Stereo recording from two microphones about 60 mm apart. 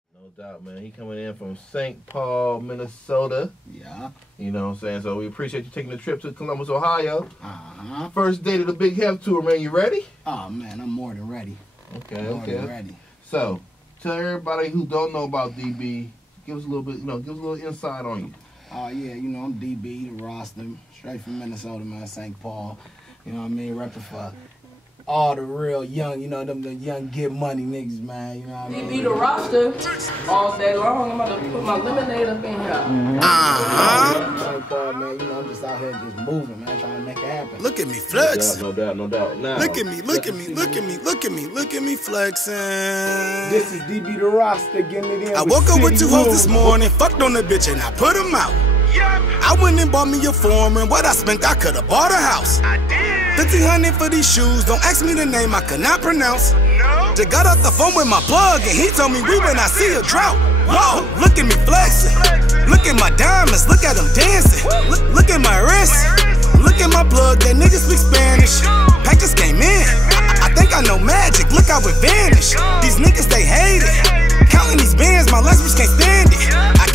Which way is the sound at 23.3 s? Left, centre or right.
Centre.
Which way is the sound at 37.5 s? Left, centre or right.
Centre.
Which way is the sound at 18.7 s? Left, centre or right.
Centre.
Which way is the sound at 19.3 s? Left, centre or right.
Centre.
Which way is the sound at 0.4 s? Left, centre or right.
Centre.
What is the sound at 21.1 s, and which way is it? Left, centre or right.
Speech, centre.